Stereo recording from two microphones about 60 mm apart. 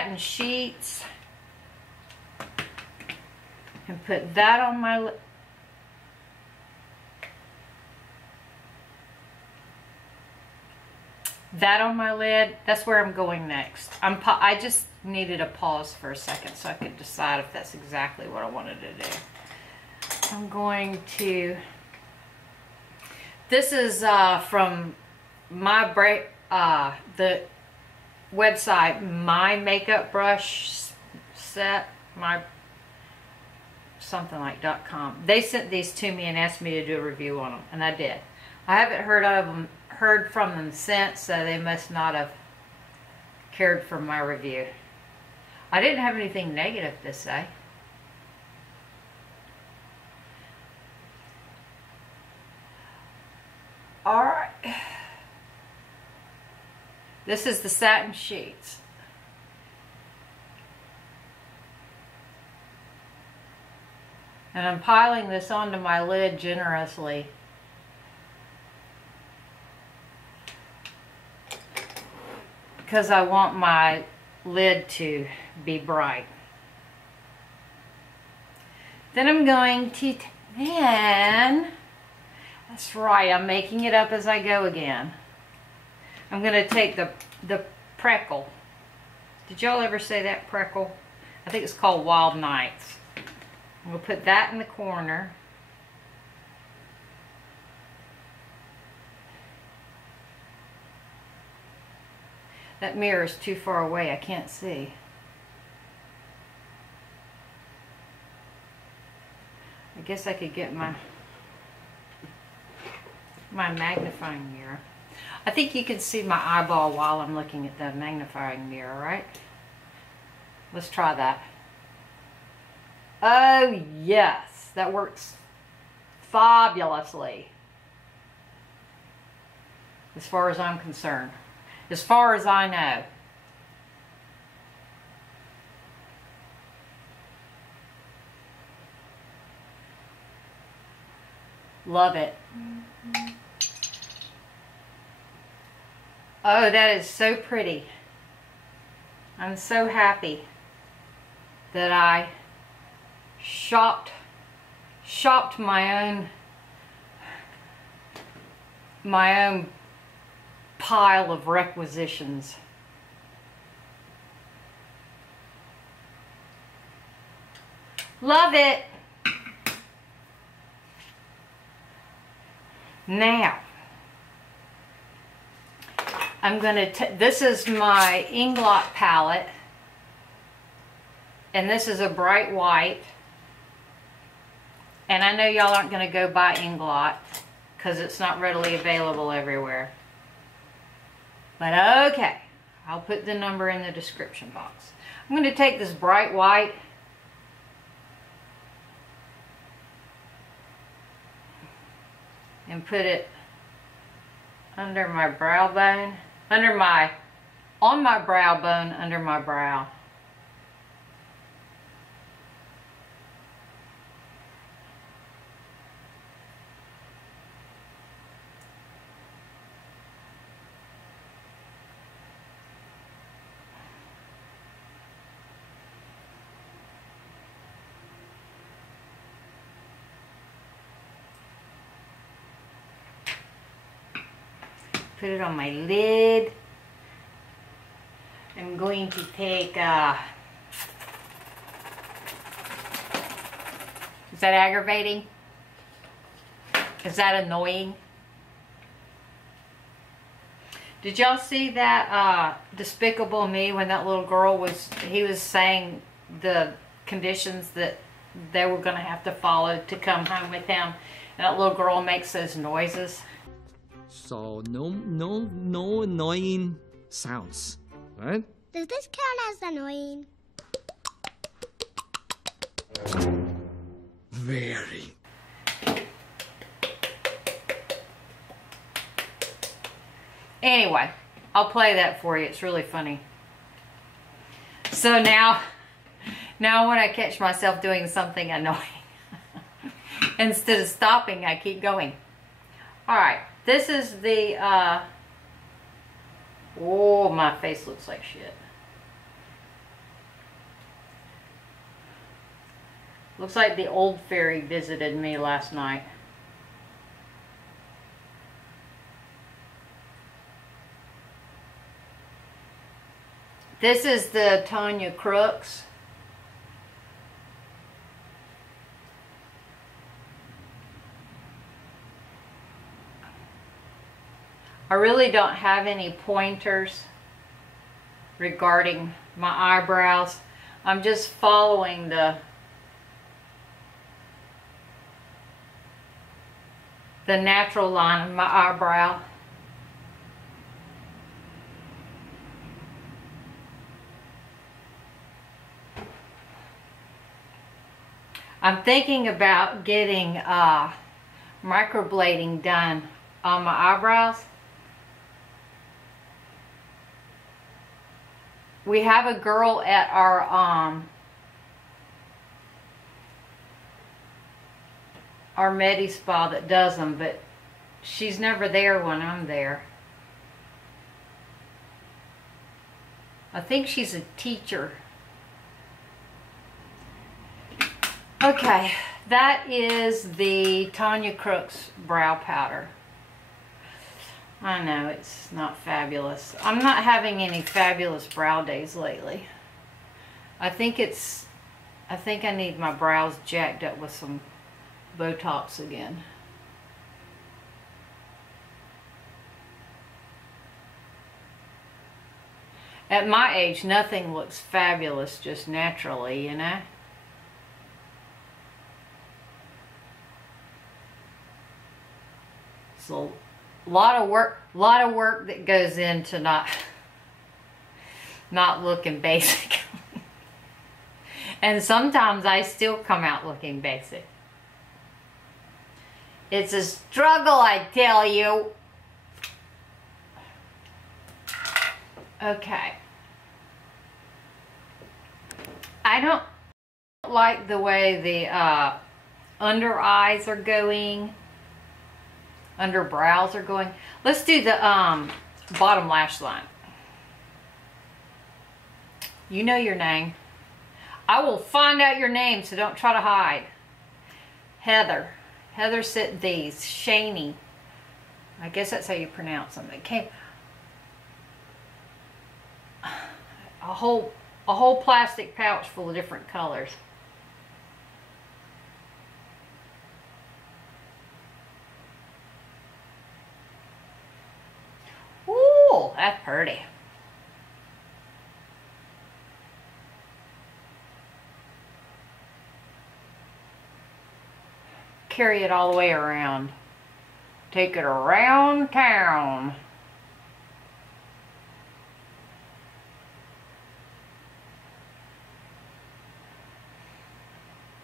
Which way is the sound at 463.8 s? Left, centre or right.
Centre.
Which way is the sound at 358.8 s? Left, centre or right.
Centre.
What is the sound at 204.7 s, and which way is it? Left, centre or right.
A woman's voice, centre.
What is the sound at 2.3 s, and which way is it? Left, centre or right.
Finger snapping, centre.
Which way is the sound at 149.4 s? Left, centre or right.
Centre.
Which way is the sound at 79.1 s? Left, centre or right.
Centre.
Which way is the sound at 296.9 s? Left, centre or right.
Centre.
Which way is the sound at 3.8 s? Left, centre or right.
Centre.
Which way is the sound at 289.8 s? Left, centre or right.
Centre.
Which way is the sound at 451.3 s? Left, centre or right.
Centre.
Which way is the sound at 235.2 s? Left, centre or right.
Centre.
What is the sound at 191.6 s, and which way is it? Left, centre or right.
Speech, centre.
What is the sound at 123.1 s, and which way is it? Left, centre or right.
Speech, centre.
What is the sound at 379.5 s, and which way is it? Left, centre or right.
A woman's voice, centre.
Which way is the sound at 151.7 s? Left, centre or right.
Centre.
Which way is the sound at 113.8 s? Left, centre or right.
Centre.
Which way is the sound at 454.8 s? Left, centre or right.
Centre.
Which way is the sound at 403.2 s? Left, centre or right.
Centre.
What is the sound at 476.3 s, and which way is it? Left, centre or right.
Speech, centre.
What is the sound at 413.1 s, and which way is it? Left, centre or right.
Speech, centre.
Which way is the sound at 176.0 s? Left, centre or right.
Centre.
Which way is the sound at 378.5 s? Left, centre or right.
Centre.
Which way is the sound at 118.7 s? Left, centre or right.
Centre.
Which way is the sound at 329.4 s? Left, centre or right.
Centre.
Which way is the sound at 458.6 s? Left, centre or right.
Centre.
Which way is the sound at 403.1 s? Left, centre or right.
Centre.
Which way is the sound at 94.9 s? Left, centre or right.
Centre.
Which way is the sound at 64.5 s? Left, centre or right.
Centre.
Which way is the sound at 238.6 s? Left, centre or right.
Right.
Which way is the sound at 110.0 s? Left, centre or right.
Centre.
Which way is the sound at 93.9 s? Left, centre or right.
Centre.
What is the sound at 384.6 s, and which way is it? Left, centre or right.
A woman's voice, centre.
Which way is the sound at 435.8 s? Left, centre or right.
Centre.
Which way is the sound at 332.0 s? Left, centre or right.
Centre.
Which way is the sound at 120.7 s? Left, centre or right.
Centre.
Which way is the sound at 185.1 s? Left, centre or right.
Centre.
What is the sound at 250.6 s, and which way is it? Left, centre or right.
Speech, centre.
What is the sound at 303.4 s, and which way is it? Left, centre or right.
A woman's voice, centre.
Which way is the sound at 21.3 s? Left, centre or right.
Centre.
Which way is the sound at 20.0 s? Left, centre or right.
Centre.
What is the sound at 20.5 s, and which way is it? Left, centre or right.
Cutlery, centre.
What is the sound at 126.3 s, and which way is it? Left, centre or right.
Speech, centre.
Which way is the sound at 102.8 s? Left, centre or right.
Centre.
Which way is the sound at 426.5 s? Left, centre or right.
Centre.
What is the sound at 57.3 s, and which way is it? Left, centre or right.
A woman's voice, centre.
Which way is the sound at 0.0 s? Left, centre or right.
Centre.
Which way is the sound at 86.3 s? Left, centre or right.
Centre.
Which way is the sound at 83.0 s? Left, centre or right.
Centre.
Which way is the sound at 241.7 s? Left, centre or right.
Centre.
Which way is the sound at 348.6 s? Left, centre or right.
Centre.